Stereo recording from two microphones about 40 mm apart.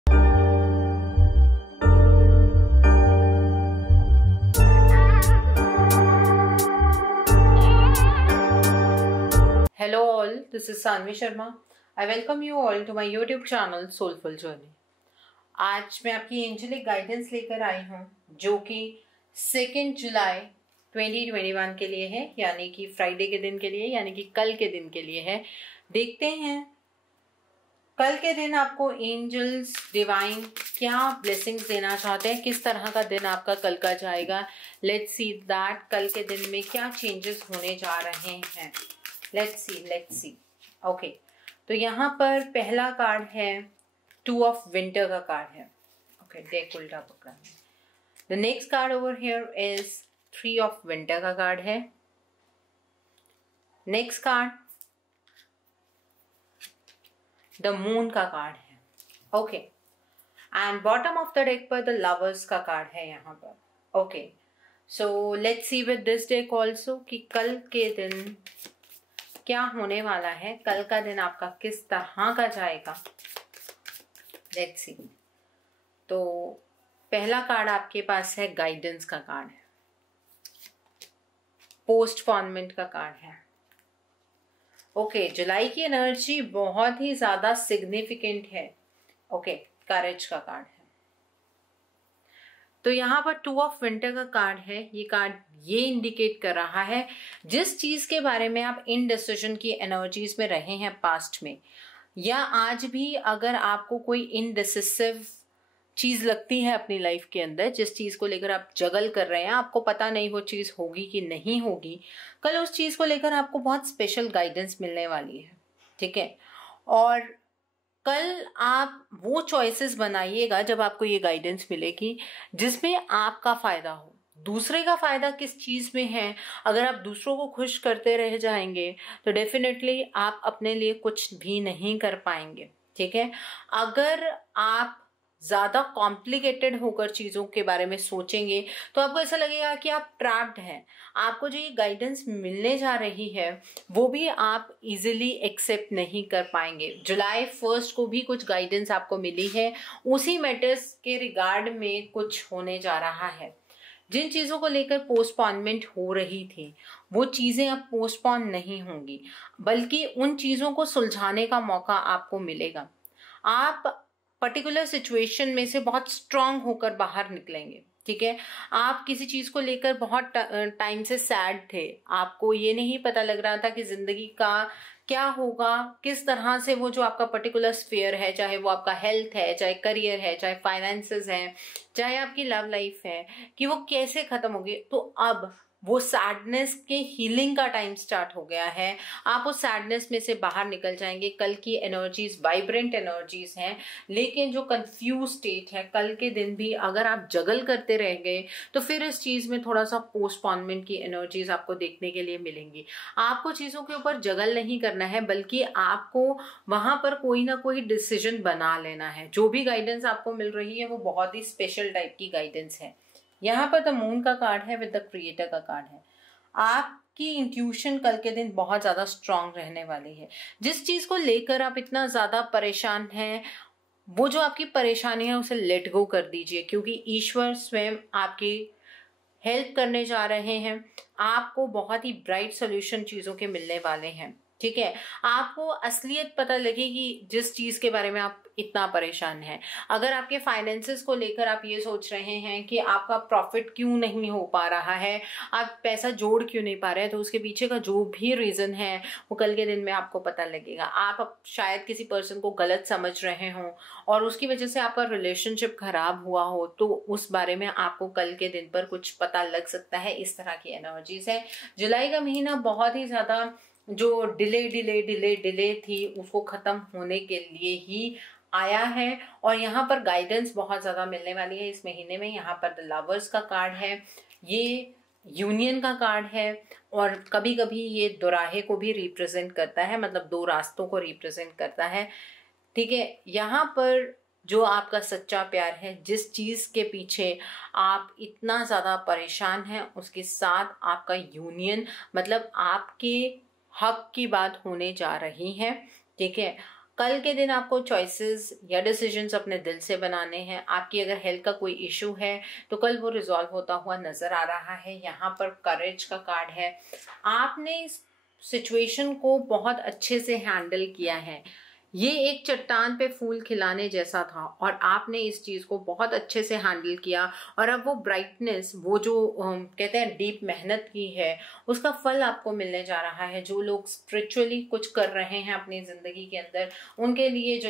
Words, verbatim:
Hello all, this is Sanvi Sharma. I welcome you all to my YouTube channel Soulful Journey. आज मैं आपकी angelic guidance लेकर आई हूँ जो कि सेकेंड जुलाई ट्वेंटी ट्वेंटी वन के लिए है, यानी कि फ्राइडे के दिन के लिए, यानी कि कल के दिन के लिए है। देखते हैं कल के दिन आपको एंजल्स डिवाइन क्या ब्लेसिंग्स देना चाहते हैं, किस तरह का दिन आपका कल का जाएगा। लेट्स सी दैट कल के दिन में क्या चेंजेस होने जा रहे हैं। Let's see let's see okay, तो यहाँ पर पहला कार्ड है टू ऑफ विंटर का कार्ड है। ओके, डेक उल्टा पकड़ा है। The next card over here is three of winter का कार्ड है। नेक्स्ट कार्ड द मून का कार्ड है। Okay, and bottom of the deck पर द लवर्स का कार्ड है यहाँ पर। Okay, so let's see with this deck also कि कल के दिन क्या होने वाला है, कल का दिन आपका किस तरह का जाएगा। Let's see. तो पहला कार्ड आपके पास है गाइडेंस का कार्ड है, पोस्टपोनमेंट का कार्ड है। ओके, जुलाई की एनर्जी बहुत ही ज्यादा सिग्निफिकेंट है। ओके, करेज का कार्ड है। तो यहाँ पर टू ऑफ विंटर का कार्ड है। ये कार्ड ये इंडिकेट कर रहा है जिस चीज के बारे में आप इनडिसिजन की एनर्जीज में रहे हैं पास्ट में, या आज भी अगर आपको कोई इनडिसिसिव चीज लगती है अपनी लाइफ के अंदर, जिस चीज को लेकर आप जगल कर रहे हैं, आपको पता नहीं वो चीज होगी कि नहीं होगी, कल उस चीज को लेकर आपको बहुत स्पेशल गाइडेंस मिलने वाली है। ठीक है, और कल आप वो चॉइसेस बनाइएगा जब आपको ये गाइडेंस मिलेगी जिसमें आपका फायदा हो। दूसरे का फायदा किस चीज में है, अगर आप दूसरों को खुश करते रह जाएंगे तो डेफिनेटली आप अपने लिए कुछ भी नहीं कर पाएंगे। ठीक है, अगर आप ज्यादा कॉम्प्लिकेटेड होकर चीजों के बारे में सोचेंगे तो आपको ऐसा लगेगा कि आप ट्रैप्ड हैं। आपको जो ये गाइडेंस मिलने जा रही है वो भी आप इजीली एक्सेप्ट नहीं कर पाएंगे। जुलाई फर्स्ट को भी कुछ गाइडेंस आपको मिली है, उसी मैटर्स के रिगार्ड में कुछ होने जा रहा है। जिन चीज़ों को लेकर पोस्टपोनमेंट हो रही थी वो चीज़ें अब पोस्टपोन नहीं होंगी, बल्कि उन चीज़ों को सुलझाने का मौका आपको मिलेगा। आप पर्टिकुलर सिचुएशन में से बहुत स्ट्रांग होकर बाहर निकलेंगे। ठीक है। आप किसी चीज को लेकर बहुत टाइम से सैड थे, आपको ये नहीं पता लग रहा था कि जिंदगी का क्या होगा, किस तरह से वो जो आपका पर्टिकुलर स्फीयर है, चाहे वो आपका हेल्थ है, चाहे करियर है, चाहे फाइनेंसेस है, चाहे आपकी लव लाइफ है, कि वो कैसे खत्म होगी। तो अब वो सैडनेस के हीलिंग का टाइम स्टार्ट हो गया है। आप उस सैडनेस में से बाहर निकल जाएंगे। कल की एनर्जीज वाइब्रेंट एनर्जीज हैं, लेकिन जो कंफ्यूज स्टेट है कल के दिन भी अगर आप जगल करते रह गए तो फिर इस चीज में थोड़ा सा पोस्टपोनमेंट की एनर्जीज आपको देखने के लिए मिलेंगी। आपको चीजों के ऊपर जगल नहीं करना है, बल्कि आपको वहां पर कोई ना कोई डिसीजन बना लेना है। जो भी गाइडेंस आपको मिल रही है वो बहुत ही स्पेशल टाइप की गाइडेंस है। यहाँ पर द मून का कार्ड है, विद द क्रिएटर का कार्ड है। आपकी इंट्यूशन कल के दिन बहुत ज्यादा स्ट्रांग रहने वाली है। जिस चीज को लेकर आप इतना ज्यादा परेशान हैं, वो जो आपकी परेशानी है उसे लेट गो कर दीजिए, क्योंकि ईश्वर स्वयं आपकी हेल्प करने जा रहे हैं। आपको बहुत ही ब्राइट सोल्यूशन चीजों के मिलने वाले हैं, ठीक है। आपको असलियत पता लगेगी जिस चीज के बारे में आप इतना परेशान हैं। अगर आपके फाइनेंसेस को लेकर आप ये सोच रहे हैं कि आपका प्रॉफिट क्यों नहीं हो पा रहा है, आप पैसा जोड़ क्यों नहीं पा रहे हैं, तो उसके पीछे का जो भी रीजन है वो कल के दिन में आपको पता लगेगा। आप शायद किसी पर्सन को गलत समझ रहे हो और उसकी वजह से आपका रिलेशनशिप खराब हुआ हो, तो उस बारे में आपको कल के दिन पर कुछ पता लग सकता है। इस तरह की एनर्जीज है। जुलाई का महीना बहुत ही ज्यादा जो डिले डिले डिले डिले थी उसको खत्म होने के लिए ही आया है, और यहाँ पर गाइडेंस बहुत ज्यादा मिलने वाली है इस महीने में। यहाँ पर द लवर्स का कार्ड है, ये यूनियन का कार्ड है, और कभी कभी ये दोराहे को भी रिप्रेजेंट करता है, मतलब दो रास्तों को रिप्रेजेंट करता है, ठीक है। यहाँ पर जो आपका सच्चा प्यार है, जिस चीज के पीछे आप इतना ज्यादा परेशान हैं, उसके साथ आपका यूनियन, मतलब आपके हक की बात होने जा रही है, ठीक है। कल के दिन आपको चॉइसेस या डिसीजंस अपने दिल से बनाने हैं। आपकी अगर हेल्थ का कोई इशू है तो कल वो रिजॉल्व होता हुआ नजर आ रहा है। यहाँ पर करेज का कार्ड है। आपने इस सिचुएशन को बहुत अच्छे से हैंडल किया है। ये एक चट्टान पे फूल खिलाने जैसा था और आपने इस चीज को बहुत अच्छे से हैंडल किया, और अब वो ब्राइटनेस, वो जो कहते हैं डीप मेहनत की है, उसका फल आपको मिलने जा रहा है। जो लोग स्पिरिचुअली कुछ कर रहे हैं अपनी जिंदगी के अंदर, उनके लिए जो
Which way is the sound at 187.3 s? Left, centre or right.
Right.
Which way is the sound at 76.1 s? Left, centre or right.
Right.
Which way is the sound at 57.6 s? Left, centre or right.
Right.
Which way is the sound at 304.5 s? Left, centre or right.
Centre.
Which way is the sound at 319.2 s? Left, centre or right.
Right.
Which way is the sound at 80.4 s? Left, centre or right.
Right.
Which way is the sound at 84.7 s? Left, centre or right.
Right.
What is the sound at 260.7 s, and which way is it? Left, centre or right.
Speech, centre.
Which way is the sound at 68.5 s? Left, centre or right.
Right.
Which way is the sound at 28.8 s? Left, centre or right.
Right.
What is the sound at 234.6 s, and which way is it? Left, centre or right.
A woman's voice, right.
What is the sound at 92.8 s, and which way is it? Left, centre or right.
Speech, right.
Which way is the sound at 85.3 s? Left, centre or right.
Right.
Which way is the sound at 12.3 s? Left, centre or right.
Right.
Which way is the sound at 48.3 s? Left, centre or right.
Right.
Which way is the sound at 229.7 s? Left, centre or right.
Right.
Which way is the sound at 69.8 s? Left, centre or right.
Right.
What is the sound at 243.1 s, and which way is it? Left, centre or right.
A woman's voice, right.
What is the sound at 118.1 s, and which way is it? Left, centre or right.
A woman's voice, right.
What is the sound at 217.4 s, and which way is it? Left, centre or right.
Speech, right.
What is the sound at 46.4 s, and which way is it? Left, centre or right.
Speech, right.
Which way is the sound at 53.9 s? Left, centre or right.
Right.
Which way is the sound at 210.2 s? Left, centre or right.
Right.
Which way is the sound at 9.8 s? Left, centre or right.
Right.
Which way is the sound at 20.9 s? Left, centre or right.
Right.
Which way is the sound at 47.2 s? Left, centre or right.
Right.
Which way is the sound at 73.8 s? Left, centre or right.
Right.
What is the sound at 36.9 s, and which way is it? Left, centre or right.
Speech, right.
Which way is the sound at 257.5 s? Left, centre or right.
Right.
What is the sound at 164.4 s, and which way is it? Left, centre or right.
A woman's voice, right.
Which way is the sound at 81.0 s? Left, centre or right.
Right.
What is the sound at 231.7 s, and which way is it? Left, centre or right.
Speech, right.